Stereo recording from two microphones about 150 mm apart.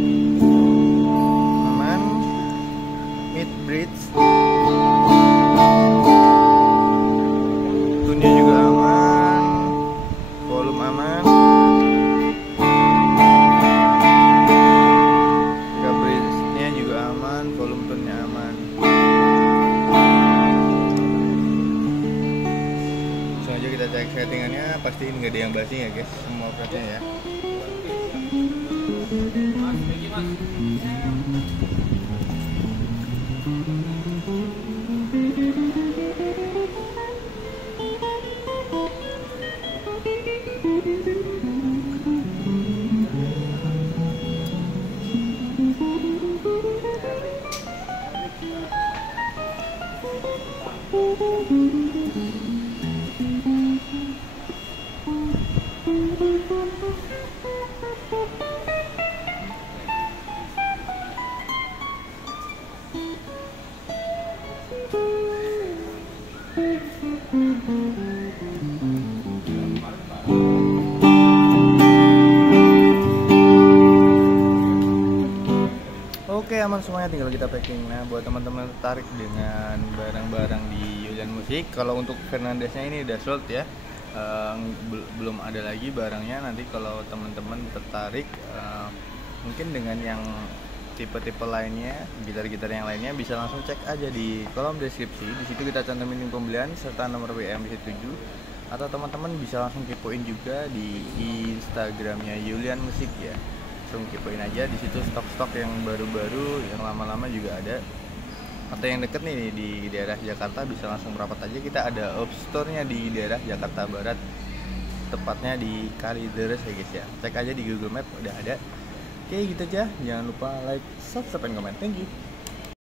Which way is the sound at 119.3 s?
15° right (ahead or behind).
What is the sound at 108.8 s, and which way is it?
Speech, 10° right (ahead or behind).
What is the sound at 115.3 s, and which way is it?
Speech, 10° right (ahead or behind).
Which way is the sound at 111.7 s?
5° right (ahead or behind).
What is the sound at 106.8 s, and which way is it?
Speech, 10° right (ahead or behind).